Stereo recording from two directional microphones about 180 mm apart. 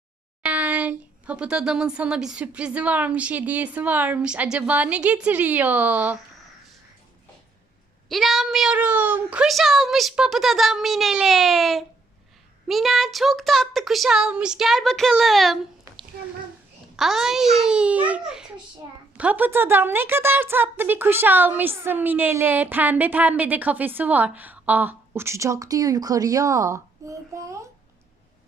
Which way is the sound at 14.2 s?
5° right (ahead or behind).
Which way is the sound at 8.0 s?
Centre (ahead or behind).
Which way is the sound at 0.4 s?
5° right (ahead or behind).